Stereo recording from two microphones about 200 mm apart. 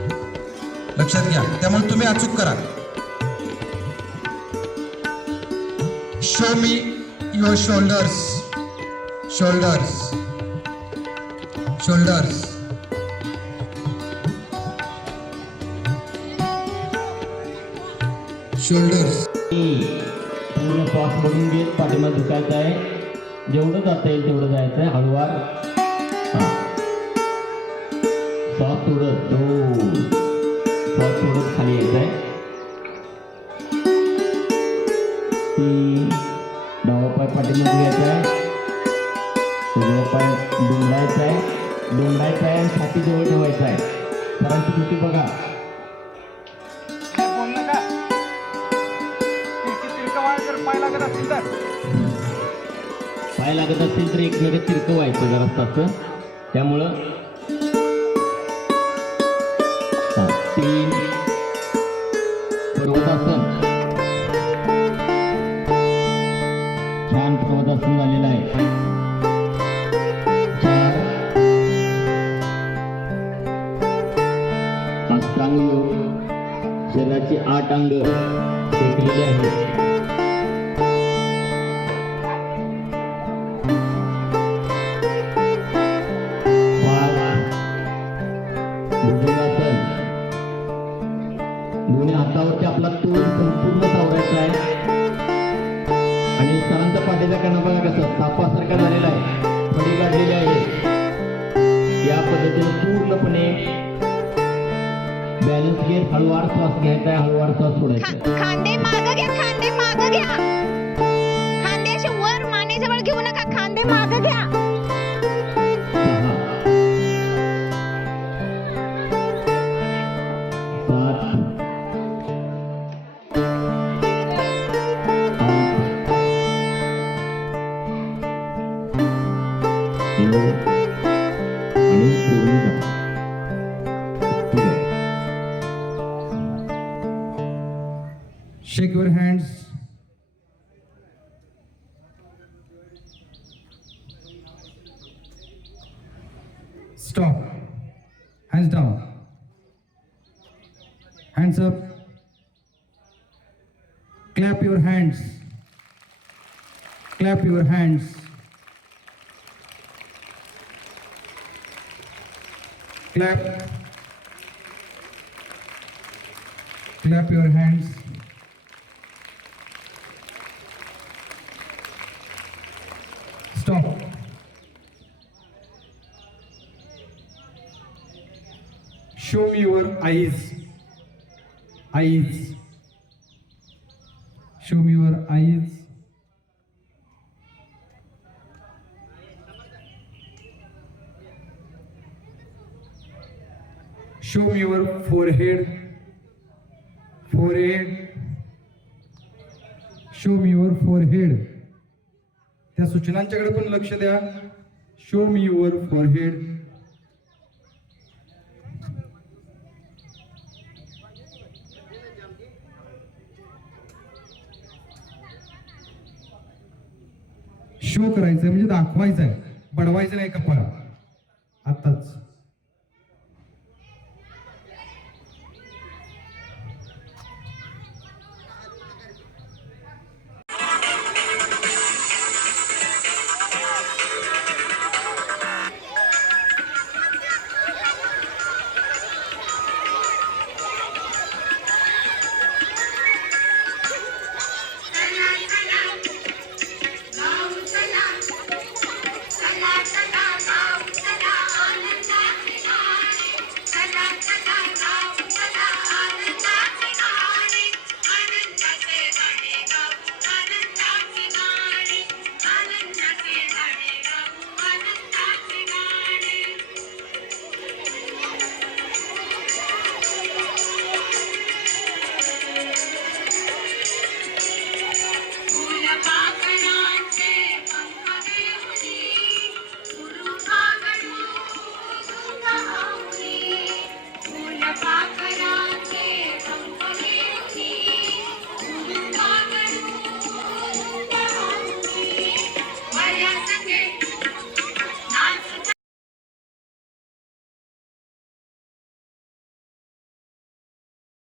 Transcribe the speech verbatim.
लक्षात घ्या, त्यामुळे तुम्ही अचूक करा. Show me your shoulders. Shoulders shoulders shoulders. पूर्ण श्वास बघून घेत पाठीमागे दुखायचं आहे. जेवढं जाता येईल तेवढं जायचं आहे. हळूवार श्वास सोडत दोन श्वास सोडत खाली यायचं आहे. तीन डावा पाय पाठीमागे घ्यायचा आहे. उजवा पाय डोंगरायचा आहे. डोंगरायचा आहे आणि छाती जवळ ठेवायचा आहे. सरांची कृती बघा. पाय लागत असतील तर एकमेकांना तिरकं व्हायचं जरा असतं. त्यामुळं तीन पर्वतासन छान पर्वतासन झालेलं आहे. चार अष्टांग शरीराची आठ अंग टेकलेली आहेत. दोन्ही हातावरती आपला तोल संपूर्ण सावरायचा आहे. आणि सरांचा पाठीचा कणा बघा कसं सापासारखा झालेला आहे. फडी काढलेली आहे. या पद्धतीने पूर्णपणे बॅलन्स घेत हळूवार श्वास घ्यायचा आहे. हळूवार श्वास सोडायचा. खांदे मागं घ्या. खांदे मागं घ्या. खांदे असे वर मानेजवळ घेऊ नका. खांदे मागं घ्या. Shake your hands. Stop. Hands down. Hands up. Clap your hands. Clap your hands. Clap. Clap your hands. Stop. Show me your eyes. Eyes. Show me your eyes. Show me your forehead. Forehead. Show me your forehead. त्या सूचनांच्याकडे पण लक्ष द्या. Show me your forehead. Show करायचंय म्हणजे दाखवायचं आहे, बडवायचं नाही कपाळ आताच.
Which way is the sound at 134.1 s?
Centre (ahead or behind).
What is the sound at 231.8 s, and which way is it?
Music, 45° left (ahead or behind).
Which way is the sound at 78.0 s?
Centre (ahead or behind).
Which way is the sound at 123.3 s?
Centre (ahead or behind).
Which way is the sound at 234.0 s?
30° left (ahead or behind).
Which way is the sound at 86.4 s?
Centre (ahead or behind).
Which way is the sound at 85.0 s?
Centre (ahead or behind).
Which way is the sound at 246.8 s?
20° right (ahead or behind).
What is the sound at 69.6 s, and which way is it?
Music, centre (ahead or behind).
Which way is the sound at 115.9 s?
Centre (ahead or behind).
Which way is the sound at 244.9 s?
15° right (ahead or behind).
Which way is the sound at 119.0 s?
Centre (ahead or behind).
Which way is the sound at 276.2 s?
25° left (ahead or behind).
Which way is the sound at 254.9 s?
5° right (ahead or behind).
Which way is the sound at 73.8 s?
Centre (ahead or behind).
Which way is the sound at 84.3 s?
Centre (ahead or behind).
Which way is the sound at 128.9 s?
Centre (ahead or behind).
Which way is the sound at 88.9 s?
Centre (ahead or behind).